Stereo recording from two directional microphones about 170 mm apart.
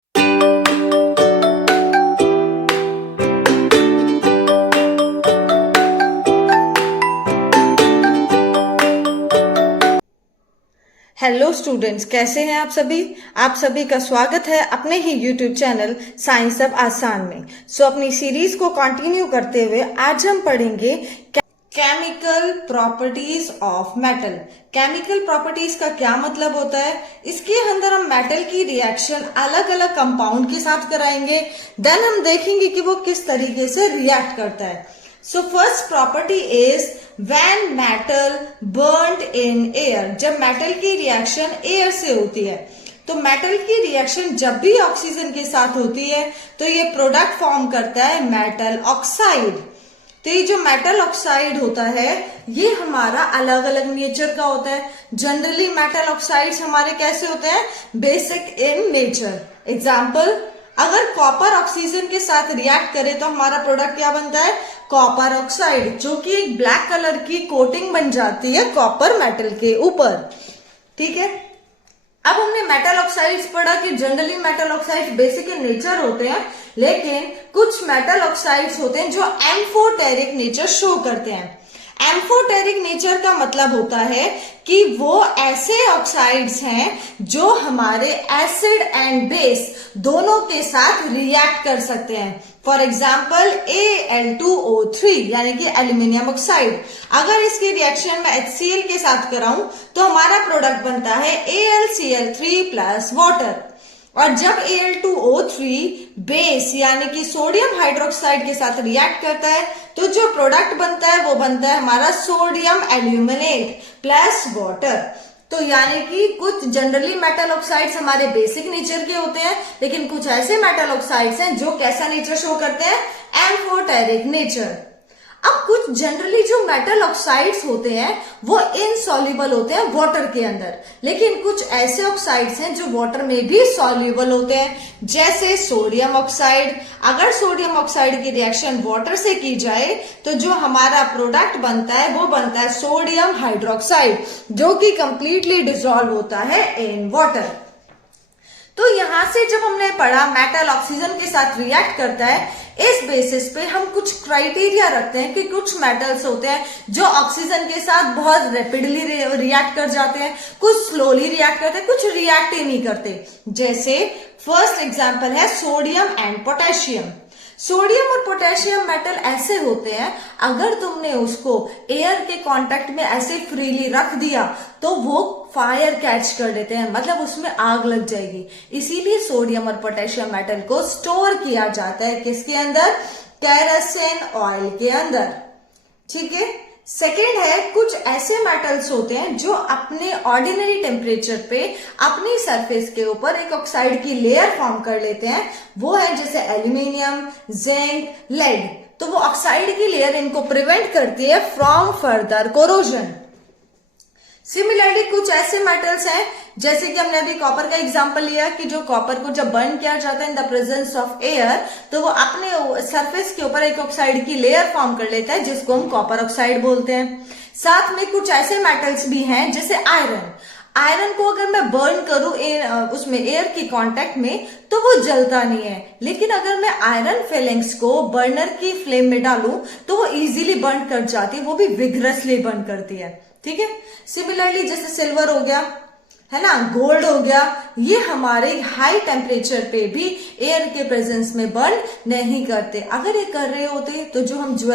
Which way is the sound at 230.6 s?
5° left (ahead or behind).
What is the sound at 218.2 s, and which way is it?
A woman's voice, 10° left (ahead or behind).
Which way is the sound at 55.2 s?
20° left (ahead or behind).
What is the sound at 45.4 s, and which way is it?
A woman's voice, 40° left (ahead or behind).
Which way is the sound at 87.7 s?
20° left (ahead or behind).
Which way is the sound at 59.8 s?
30° left (ahead or behind).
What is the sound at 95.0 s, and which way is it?
A woman's voice, 25° left (ahead or behind).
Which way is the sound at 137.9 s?
35° left (ahead or behind).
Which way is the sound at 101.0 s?
35° left (ahead or behind).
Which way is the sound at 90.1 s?
20° left (ahead or behind).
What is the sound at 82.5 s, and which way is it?
A woman's voice, 35° left (ahead or behind).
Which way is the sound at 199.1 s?
15° left (ahead or behind).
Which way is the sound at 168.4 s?
15° left (ahead or behind).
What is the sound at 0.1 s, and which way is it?
Music, centre (ahead or behind).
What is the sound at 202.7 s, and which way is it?
A woman's voice, 25° left (ahead or behind).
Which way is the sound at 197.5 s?
25° left (ahead or behind).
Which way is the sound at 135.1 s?
35° left (ahead or behind).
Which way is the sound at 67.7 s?
10° left (ahead or behind).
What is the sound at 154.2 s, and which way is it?
A woman's voice, 15° left (ahead or behind).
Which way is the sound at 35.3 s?
40° left (ahead or behind).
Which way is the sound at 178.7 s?
10° left (ahead or behind).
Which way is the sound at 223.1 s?
5° left (ahead or behind).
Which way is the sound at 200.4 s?
20° left (ahead or behind).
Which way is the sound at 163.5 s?
30° left (ahead or behind).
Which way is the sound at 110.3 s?
35° left (ahead or behind).